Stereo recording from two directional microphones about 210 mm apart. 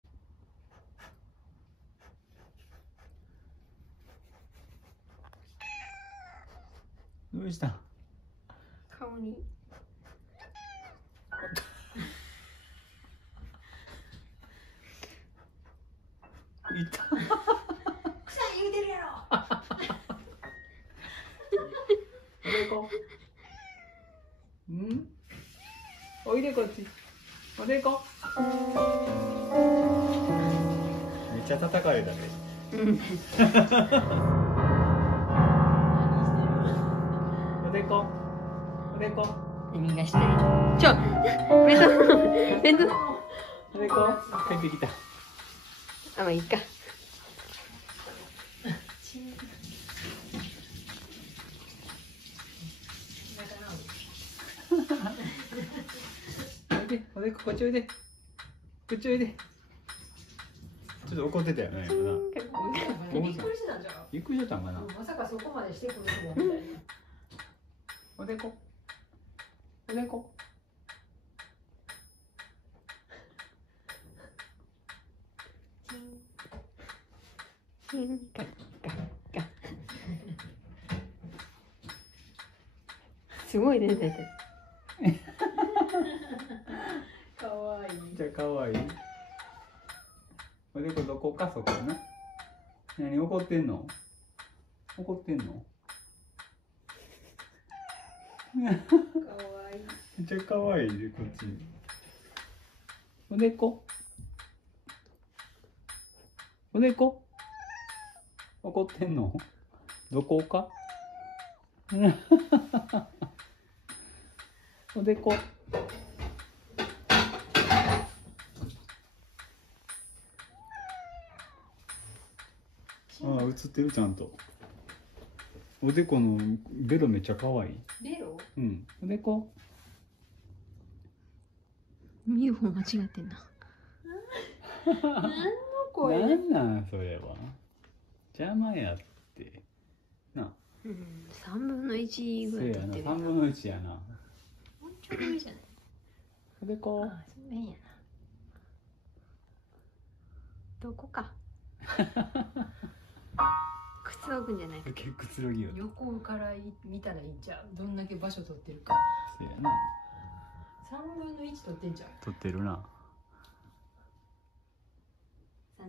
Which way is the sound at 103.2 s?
40° left (ahead or behind).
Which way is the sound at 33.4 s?
40° left (ahead or behind).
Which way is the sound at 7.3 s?
Centre (ahead or behind).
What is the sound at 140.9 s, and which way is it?
Speech, 5° left (ahead or behind).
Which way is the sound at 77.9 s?
5° left (ahead or behind).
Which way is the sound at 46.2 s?
10° left (ahead or behind).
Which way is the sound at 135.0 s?
40° left (ahead or behind).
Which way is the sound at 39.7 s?
Centre (ahead or behind).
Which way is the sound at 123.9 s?
40° left (ahead or behind).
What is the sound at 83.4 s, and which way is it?
Speech, 10° left (ahead or behind).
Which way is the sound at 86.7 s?
Centre (ahead or behind).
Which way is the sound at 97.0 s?
10° left (ahead or behind).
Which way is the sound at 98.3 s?
Centre (ahead or behind).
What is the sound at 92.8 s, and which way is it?
Speech, centre (ahead or behind).